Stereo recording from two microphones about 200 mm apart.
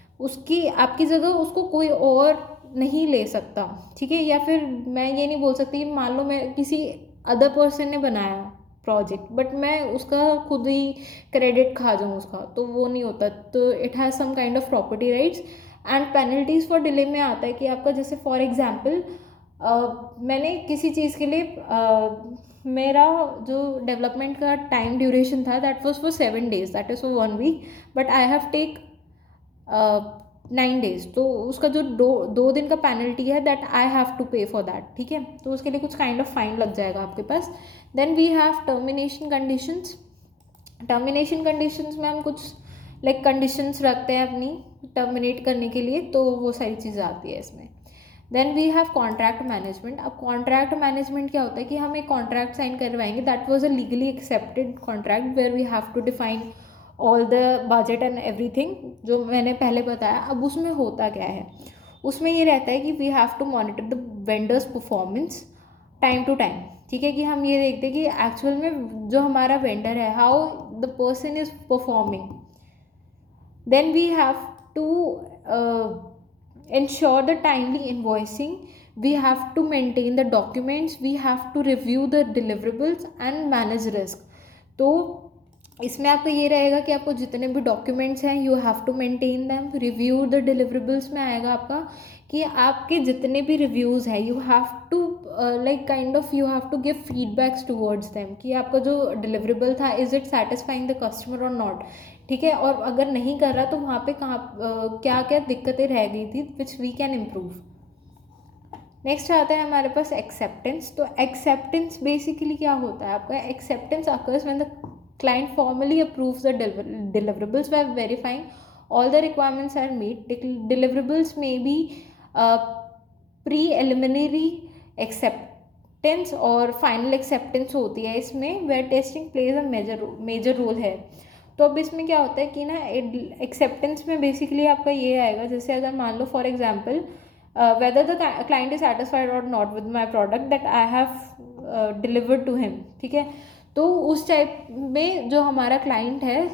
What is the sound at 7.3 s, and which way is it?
A woman's voice, 50° right (ahead or behind).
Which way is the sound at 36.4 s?
15° right (ahead or behind).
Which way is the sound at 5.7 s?
15° right (ahead or behind).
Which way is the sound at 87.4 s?
50° right (ahead or behind).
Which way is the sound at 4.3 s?
45° right (ahead or behind).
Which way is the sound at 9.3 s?
50° right (ahead or behind).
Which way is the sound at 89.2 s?
15° right (ahead or behind).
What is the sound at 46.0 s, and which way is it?
A woman's voice, 50° right (ahead or behind).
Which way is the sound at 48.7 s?
50° right (ahead or behind).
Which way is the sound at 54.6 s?
50° right (ahead or behind).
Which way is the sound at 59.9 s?
45° right (ahead or behind).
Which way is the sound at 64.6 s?
15° right (ahead or behind).